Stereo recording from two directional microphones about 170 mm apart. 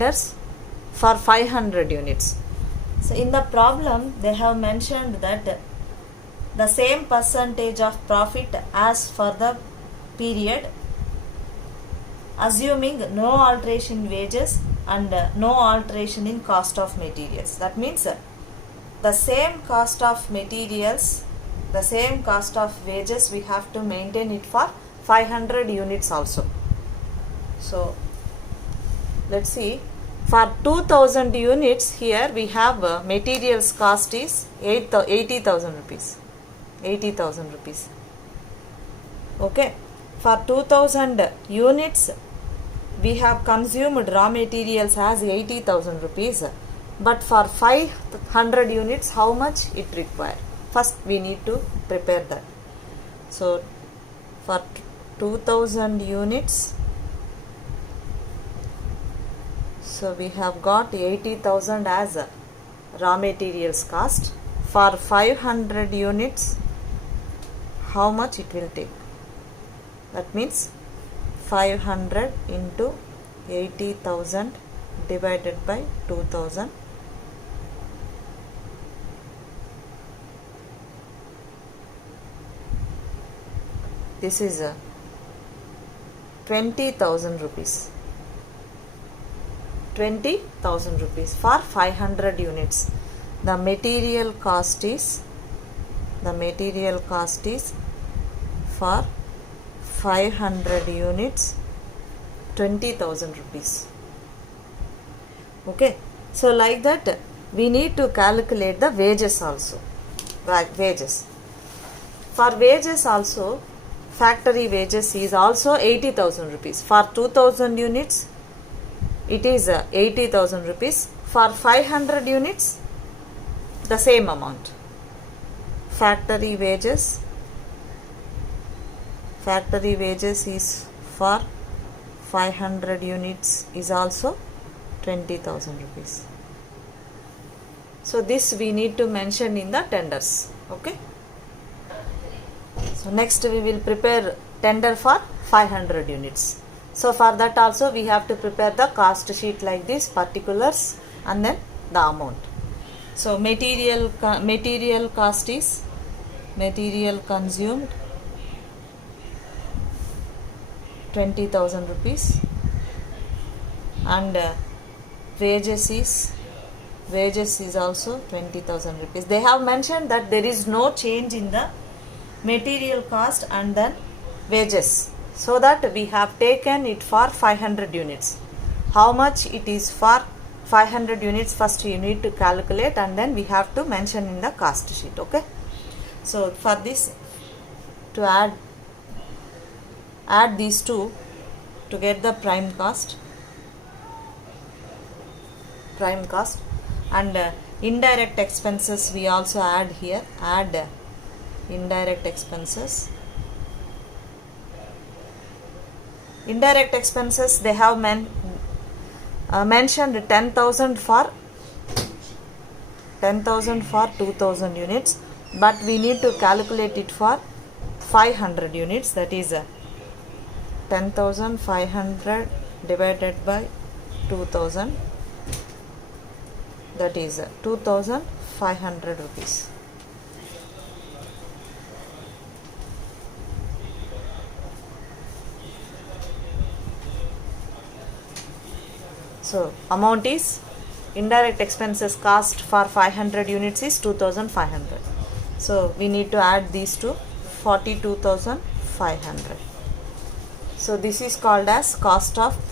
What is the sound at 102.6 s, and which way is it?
A woman's voice, 15° left (ahead or behind).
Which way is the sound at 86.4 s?
20° left (ahead or behind).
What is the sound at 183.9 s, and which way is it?
A woman's voice, 15° left (ahead or behind).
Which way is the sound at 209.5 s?
15° left (ahead or behind).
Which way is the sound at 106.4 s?
35° left (ahead or behind).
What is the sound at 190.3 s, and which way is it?
A woman's voice, 25° left (ahead or behind).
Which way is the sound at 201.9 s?
25° left (ahead or behind).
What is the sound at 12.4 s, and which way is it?
A woman's voice, 45° left (ahead or behind).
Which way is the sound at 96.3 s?
15° left (ahead or behind).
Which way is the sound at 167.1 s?
25° left (ahead or behind).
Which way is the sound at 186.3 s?
35° left (ahead or behind).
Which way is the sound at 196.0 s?
20° left (ahead or behind).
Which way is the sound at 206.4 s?
30° left (ahead or behind).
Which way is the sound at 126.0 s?
15° left (ahead or behind).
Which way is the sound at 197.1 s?
30° left (ahead or behind).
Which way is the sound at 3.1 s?
35° left (ahead or behind).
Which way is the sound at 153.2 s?
40° left (ahead or behind).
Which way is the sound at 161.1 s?
25° left (ahead or behind).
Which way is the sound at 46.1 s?
30° left (ahead or behind).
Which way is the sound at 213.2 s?
15° left (ahead or behind).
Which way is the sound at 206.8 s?
30° left (ahead or behind).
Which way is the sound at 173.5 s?
35° left (ahead or behind).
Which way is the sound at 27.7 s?
20° left (ahead or behind).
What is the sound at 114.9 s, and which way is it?
A woman's voice, 15° left (ahead or behind).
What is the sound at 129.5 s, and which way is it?
A woman's voice, 15° left (ahead or behind).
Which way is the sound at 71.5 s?
15° left (ahead or behind).